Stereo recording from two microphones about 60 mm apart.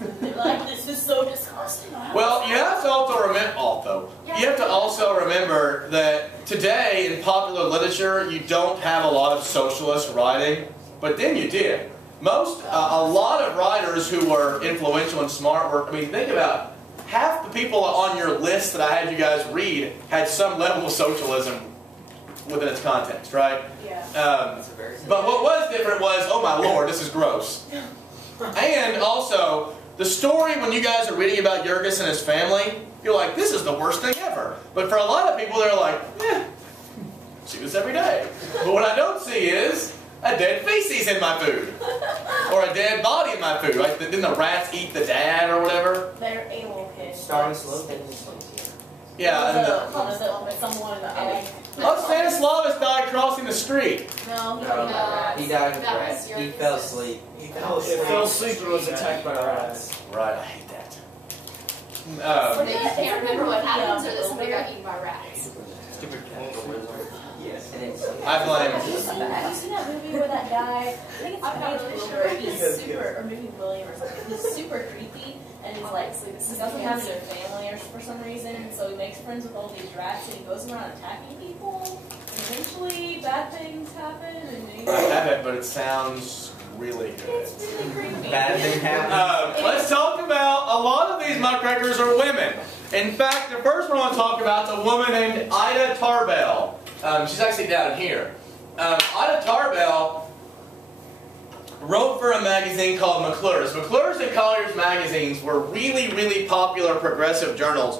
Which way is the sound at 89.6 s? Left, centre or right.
Centre.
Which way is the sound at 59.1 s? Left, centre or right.
Centre.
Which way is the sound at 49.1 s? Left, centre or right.
Centre.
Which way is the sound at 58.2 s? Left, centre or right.
Right.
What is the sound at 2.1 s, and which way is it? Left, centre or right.
Speech, centre.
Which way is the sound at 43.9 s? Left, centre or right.
Centre.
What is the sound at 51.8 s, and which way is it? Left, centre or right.
A man's voice, centre.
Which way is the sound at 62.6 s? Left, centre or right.
Right.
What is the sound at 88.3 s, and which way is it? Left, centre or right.
A man's voice, left.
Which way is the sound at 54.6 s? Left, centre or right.
Right.